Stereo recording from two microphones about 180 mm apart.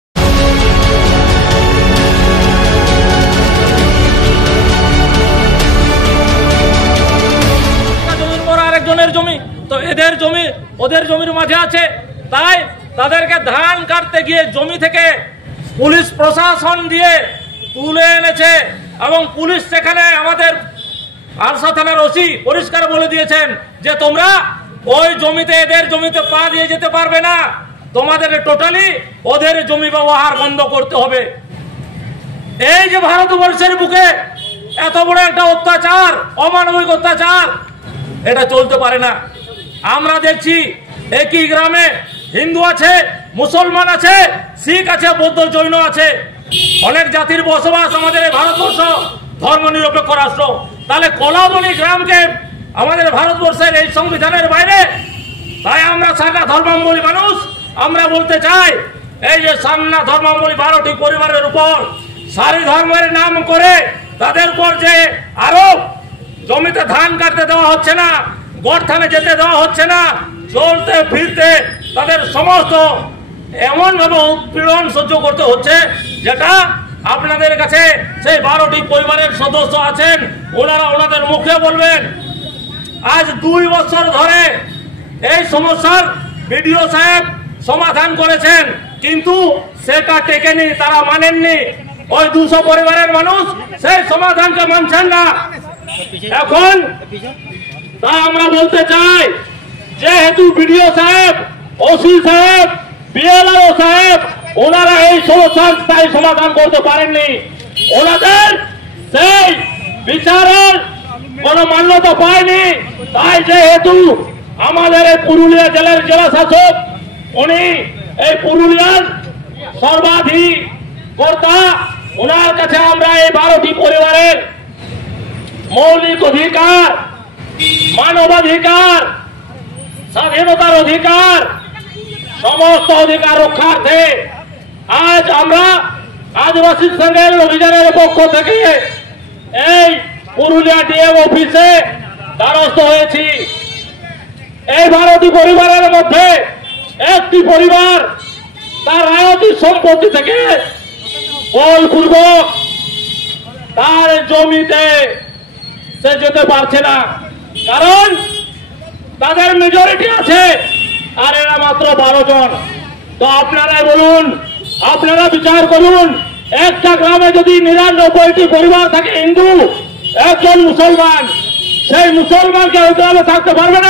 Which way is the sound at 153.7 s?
40° left (ahead or behind).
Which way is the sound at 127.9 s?
45° left (ahead or behind).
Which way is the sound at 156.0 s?
40° left (ahead or behind).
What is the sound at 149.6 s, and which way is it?
A man's voice, 35° left (ahead or behind).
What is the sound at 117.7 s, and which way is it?
A man's voice, 45° left (ahead or behind).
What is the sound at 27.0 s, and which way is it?
A man's voice, 15° right (ahead or behind).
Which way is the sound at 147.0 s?
40° left (ahead or behind).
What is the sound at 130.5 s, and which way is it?
A man's voice, 45° left (ahead or behind).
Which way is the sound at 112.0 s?
35° left (ahead or behind).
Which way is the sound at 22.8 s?
20° right (ahead or behind).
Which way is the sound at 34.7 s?
15° right (ahead or behind).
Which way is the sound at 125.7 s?
30° left (ahead or behind).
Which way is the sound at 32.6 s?
15° right (ahead or behind).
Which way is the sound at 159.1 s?
40° left (ahead or behind).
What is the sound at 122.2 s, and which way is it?
A man's voice, 45° left (ahead or behind).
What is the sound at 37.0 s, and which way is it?
A man's voice, 15° right (ahead or behind).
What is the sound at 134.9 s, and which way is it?
A man's voice, 40° left (ahead or behind).